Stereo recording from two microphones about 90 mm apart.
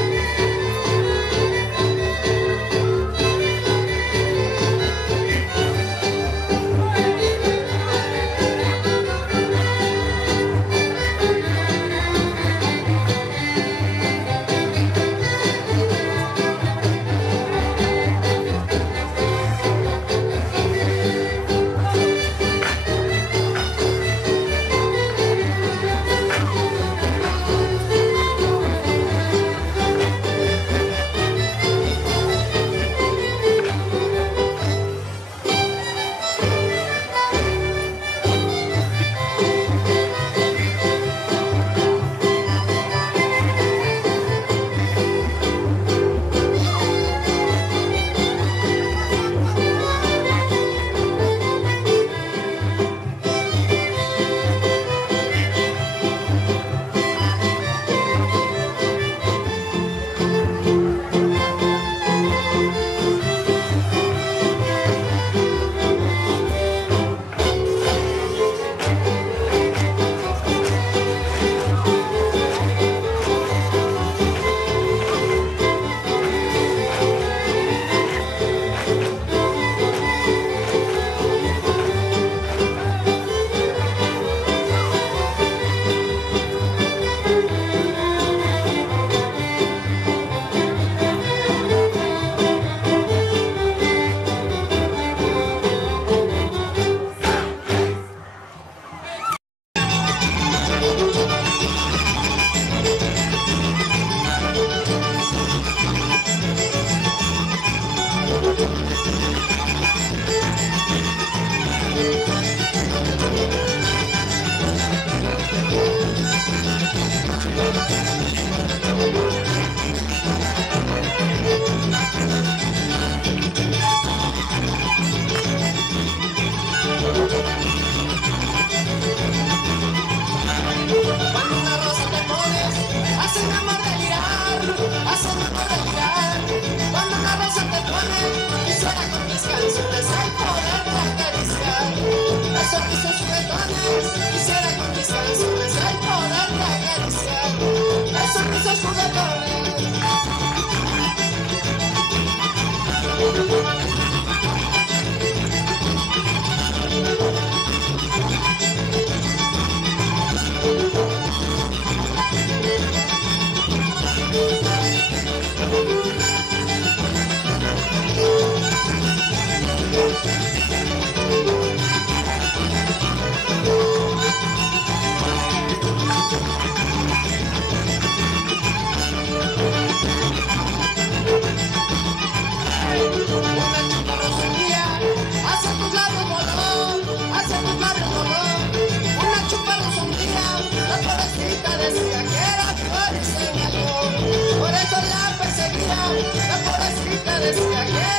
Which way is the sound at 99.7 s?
10° right (ahead or behind).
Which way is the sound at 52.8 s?
10° right (ahead or behind).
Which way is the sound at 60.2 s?
5° right (ahead or behind).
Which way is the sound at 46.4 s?
10° right (ahead or behind).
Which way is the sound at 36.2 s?
10° right (ahead or behind).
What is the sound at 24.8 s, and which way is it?
Music, 10° right (ahead or behind).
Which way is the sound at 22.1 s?
50° right (ahead or behind).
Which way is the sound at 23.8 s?
50° right (ahead or behind).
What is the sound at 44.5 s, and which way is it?
Music, 50° right (ahead or behind).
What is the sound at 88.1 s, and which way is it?
Music, 5° right (ahead or behind).